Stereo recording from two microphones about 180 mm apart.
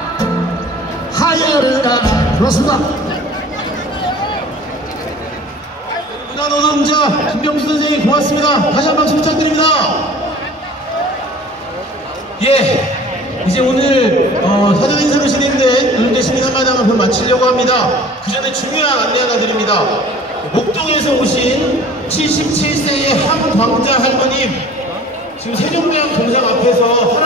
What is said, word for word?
하이어르가 그렇습니다. 문화노동자 김병수 선생님 고맙습니다. 다시 한 박수 부탁드립니다. 예, 이제 오늘 어, 사전 인사로 진행된 노동자 시민 한마당을 그럼 마치려고 합니다. 그 전에 중요한 안내 하나 드립니다. 목동에서 오신 칠십칠 세의 한광자 할머님 지금 세종대왕 동상 앞에서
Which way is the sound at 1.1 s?
20° left (ahead or behind).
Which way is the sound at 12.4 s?
35° left (ahead or behind).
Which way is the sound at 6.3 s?
25° left (ahead or behind).